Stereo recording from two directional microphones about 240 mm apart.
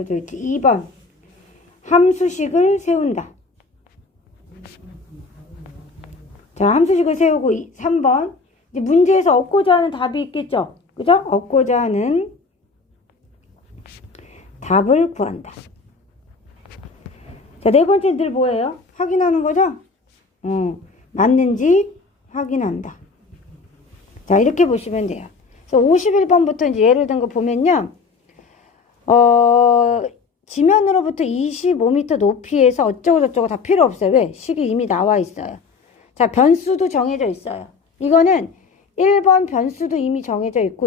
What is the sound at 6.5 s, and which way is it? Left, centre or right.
A woman's voice, left.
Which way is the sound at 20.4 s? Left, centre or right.
Left.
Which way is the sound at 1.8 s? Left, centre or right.
Left.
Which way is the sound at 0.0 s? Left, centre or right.
Left.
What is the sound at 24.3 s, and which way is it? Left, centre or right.
A woman's voice, left.